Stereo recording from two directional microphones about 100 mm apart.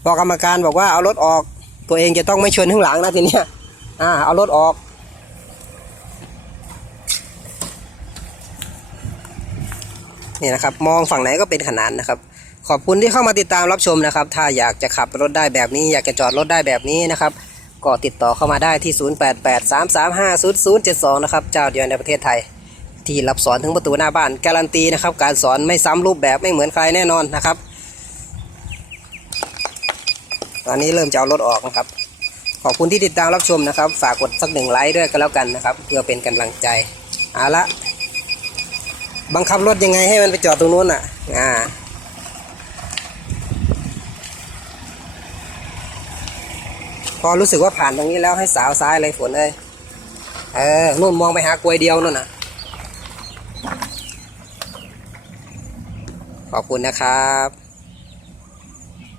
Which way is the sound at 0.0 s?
20° left (ahead or behind).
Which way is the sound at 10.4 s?
25° left (ahead or behind).